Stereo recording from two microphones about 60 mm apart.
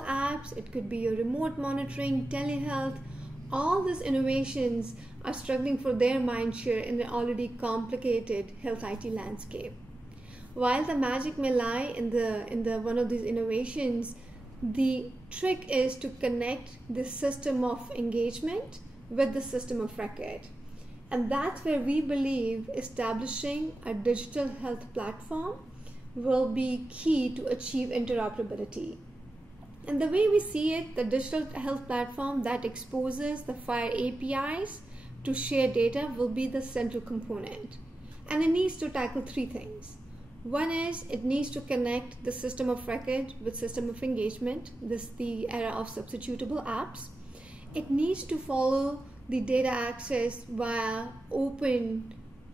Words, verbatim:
apps, it could be your remote monitoring, telehealth. All these innovations are struggling for their mindshare in an already complicated health I T landscape. While the magic may lie in the in the one of these innovations, the trick is to connect the system of engagement with the system of record. And that's where we believe establishing a digital health platform will be key to achieve interoperability. And the way we see it, the digital health platform that exposes the FHIR A P Is to share data will be the central component. And it needs to tackle three things. One is it needs to connect the system of record with system of engagement. This is the era of substitutable apps. It needs to follow the data access via open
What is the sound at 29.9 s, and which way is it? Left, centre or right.
A woman's voice, centre.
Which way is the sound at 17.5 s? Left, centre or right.
Centre.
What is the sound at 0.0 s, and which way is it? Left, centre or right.
A woman's voice, centre.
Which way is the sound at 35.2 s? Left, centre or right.
Right.